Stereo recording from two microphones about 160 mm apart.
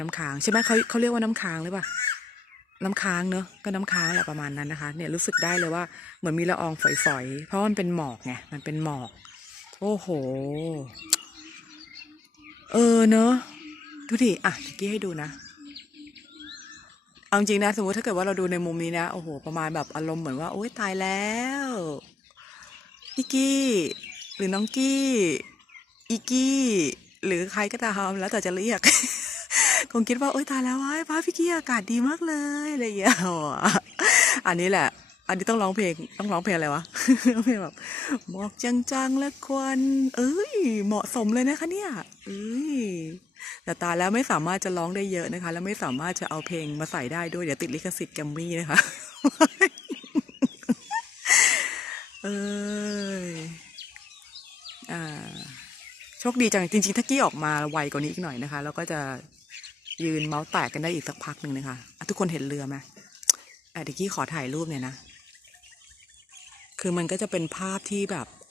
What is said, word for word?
น้ำค้างใช่ไหมเขาเขาเรียกว่าน้ำค้างหรือเปล่าน้ำค้างเนอะก็น้ำค้างแหละประมาณนั้นนะคะเนี่ยรู้สึกได้เลยว่าเหมือนมีละอองฝอยๆเพราะมันเป็นหมอกไงมันเป็นหมอกโอ้โหเออเนอะดูดิอ่ะตะกี้ให้ดูนะเอาจริงนะสมมติถ้าเกิดว่าเราดูในมุมนี้นะโอ้โหประมาณแบบอารมณ์เหมือนว่าโอ๊ยตายแล้วพี่กี้หรือน้องกี้อีกี้หรือใครก็ตามแล้วแต่จะเรียกคงคิดว่าโอ๊ยตายแล้วว้ายป้าพี่กี้อากาศดีมากเลยอะไรอย่างเงี้ยอันนี้แหละอันนี้ต้องร้องเพลงต้องร้องเพลงอะไรวะเพลงแบบหมอกจางๆและควันเอ้ยเหมาะสมเลยนะคะเนี่ยเอ้ยแต่ตาแล้วไม่สามารถจะร้องได้เยอะนะคะแล้วไม่สามารถจะเอาเพลงมาใส่ได้ด้วยเดี๋ยวติดลิขสิทธิ์แกมมี่นะคะเอ้ยอ่าโชคดีจังจริงๆถ้ากี้ออกมาไวกว่านี้อีกหน่อยนะคะแล้วก็จะยืนเมาส์แตกกันได้อีกสักพักหนึ่งนะคะทุกคนเห็นเรือไหมอ่ะเดี๋ยวกี้ขอถ่ายรูปเนี่ยนะคือมันก็จะเป็นภาพที่แบบ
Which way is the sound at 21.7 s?
20° left (ahead or behind).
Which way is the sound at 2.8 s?
10° right (ahead or behind).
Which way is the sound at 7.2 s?
10° right (ahead or behind).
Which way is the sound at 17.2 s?
Centre (ahead or behind).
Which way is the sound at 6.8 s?
10° left (ahead or behind).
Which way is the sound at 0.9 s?
10° right (ahead or behind).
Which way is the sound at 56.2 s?
5° right (ahead or behind).